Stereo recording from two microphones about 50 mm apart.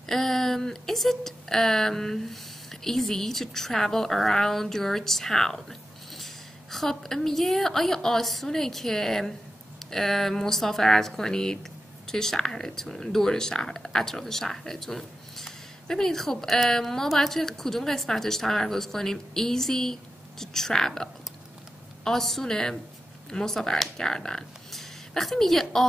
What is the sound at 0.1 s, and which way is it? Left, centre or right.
A woman's voice, centre.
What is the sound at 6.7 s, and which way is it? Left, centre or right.
A woman's voice, centre.